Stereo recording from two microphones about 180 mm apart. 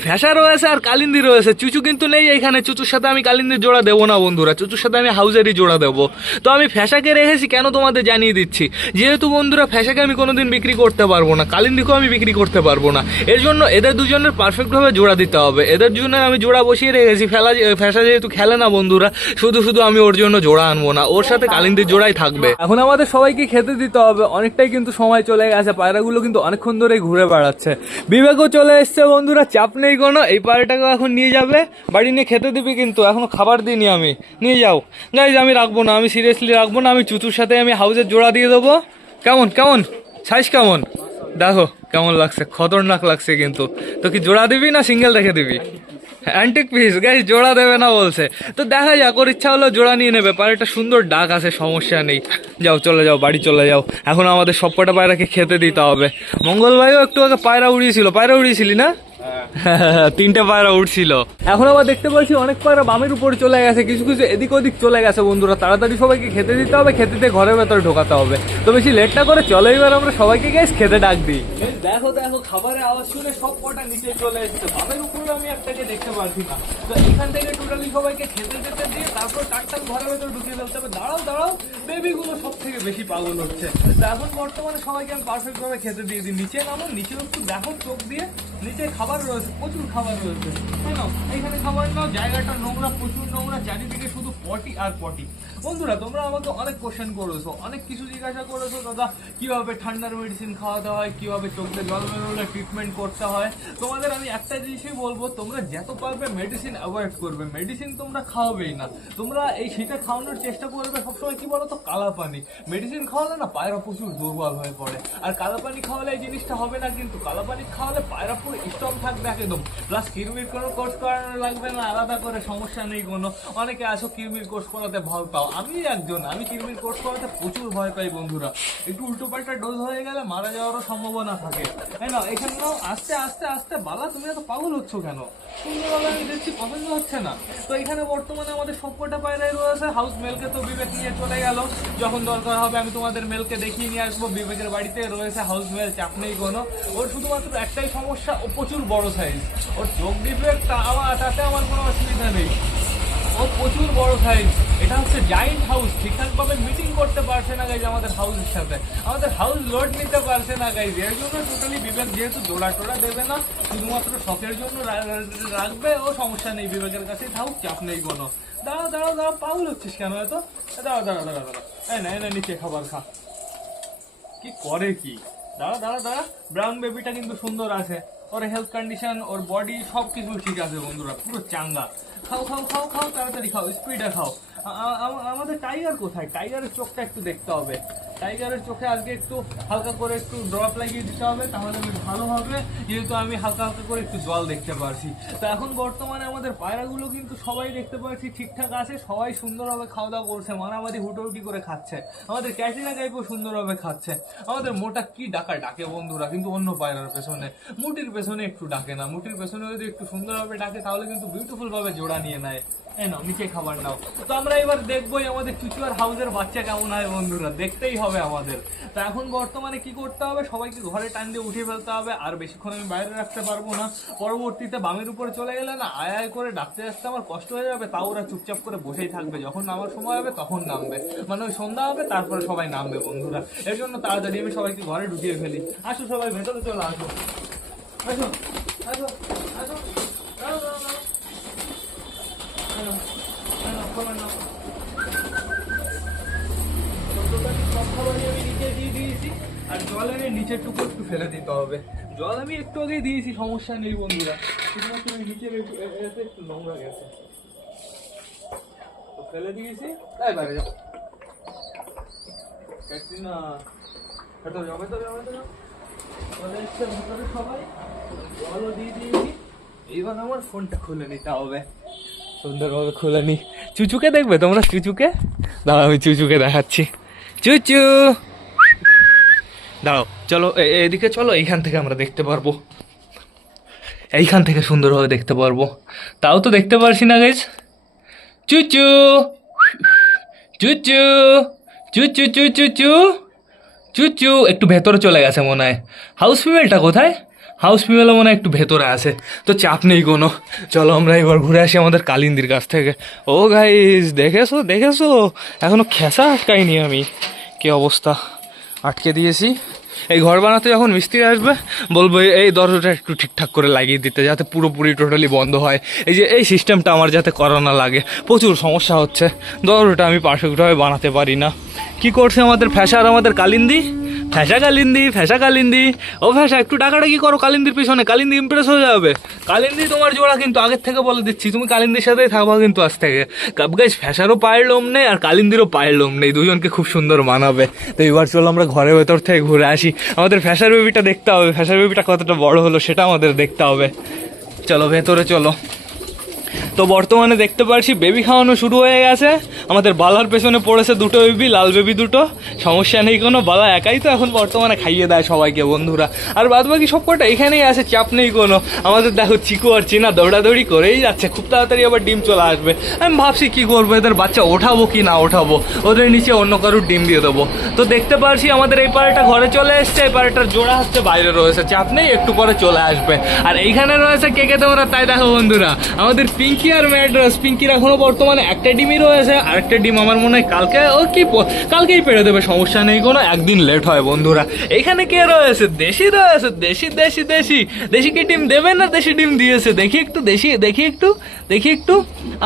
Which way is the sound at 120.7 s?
Centre (ahead or behind).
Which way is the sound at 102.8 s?
Centre (ahead or behind).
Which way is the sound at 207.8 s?
Centre (ahead or behind).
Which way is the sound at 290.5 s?
Centre (ahead or behind).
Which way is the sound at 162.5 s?
Centre (ahead or behind).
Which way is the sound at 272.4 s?
25° right (ahead or behind).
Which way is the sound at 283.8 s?
10° left (ahead or behind).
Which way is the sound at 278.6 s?
Centre (ahead or behind).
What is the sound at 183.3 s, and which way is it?
Speech, centre (ahead or behind).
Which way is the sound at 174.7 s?
Centre (ahead or behind).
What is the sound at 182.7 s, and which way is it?
Speech, 10° left (ahead or behind).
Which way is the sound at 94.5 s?
Centre (ahead or behind).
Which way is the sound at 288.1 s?
Centre (ahead or behind).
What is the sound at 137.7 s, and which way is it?
Speech, centre (ahead or behind).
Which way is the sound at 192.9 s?
Centre (ahead or behind).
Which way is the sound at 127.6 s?
Centre (ahead or behind).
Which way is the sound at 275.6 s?
10° right (ahead or behind).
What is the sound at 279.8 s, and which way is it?
Speech, 5° right (ahead or behind).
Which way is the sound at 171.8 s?
Centre (ahead or behind).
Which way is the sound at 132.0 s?
Centre (ahead or behind).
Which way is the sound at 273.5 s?
Centre (ahead or behind).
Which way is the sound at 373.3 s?
5° left (ahead or behind).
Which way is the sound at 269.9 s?
Centre (ahead or behind).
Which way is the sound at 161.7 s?
Centre (ahead or behind).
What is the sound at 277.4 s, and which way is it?
Speech, 5° left (ahead or behind).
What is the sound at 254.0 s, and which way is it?
Speech, 70° right (ahead or behind).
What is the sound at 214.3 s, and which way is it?
Speech, centre (ahead or behind).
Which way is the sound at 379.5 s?
5° right (ahead or behind).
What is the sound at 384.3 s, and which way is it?
Speech, centre (ahead or behind).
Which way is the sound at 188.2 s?
Centre (ahead or behind).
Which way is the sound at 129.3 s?
5° left (ahead or behind).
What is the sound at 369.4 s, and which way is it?
Speech, 20° left (ahead or behind).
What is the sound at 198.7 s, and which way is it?
Speech, centre (ahead or behind).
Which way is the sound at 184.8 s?
Centre (ahead or behind).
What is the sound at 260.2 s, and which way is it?
Speech, 15° right (ahead or behind).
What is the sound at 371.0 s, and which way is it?
Speech, 25° left (ahead or behind).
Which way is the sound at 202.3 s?
Centre (ahead or behind).